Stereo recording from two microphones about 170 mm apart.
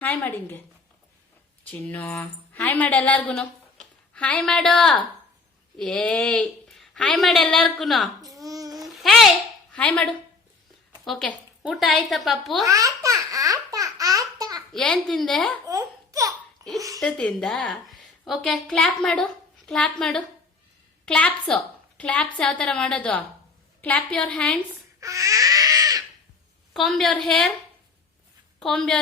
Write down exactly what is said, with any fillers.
Hi ಮಾಡಿ ಹಿಂಗೆ ಚಿನ್ನು. Hi ಮಾಡಿ ಎಲ್ಲಾರ್ಗು. ಹಾಯ್ ಮಾಡು. ಏಯ್ ಹಾಯ್ ಮಾಡಿ ಎಲ್ಲಾರ್ಗು. ಹೇಯ್ ಹಾಯ್ ಮಾಡು. ಓಕೆ, ಊಟ ಆಯ್ತಾ ಪಾಪು? ಏನ್ ತಿಂದೆ? ಇಷ್ಟು ತಿಂದ. ಓಕೆ, ಕ್ಲಾಪ್ ಮಾಡು. ಕ್ಲಾಪ್ ಮಾಡು. ಕ್ಲಾಪ್ಸ್ ಕ್ಲಾಪ್ಸ್ ಯಾವ ತರ ಮಾಡೋದು? Clap your hands. comb your hair. comb your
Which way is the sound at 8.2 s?
20° right (ahead or behind).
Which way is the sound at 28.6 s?
5° left (ahead or behind).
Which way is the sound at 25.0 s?
20° right (ahead or behind).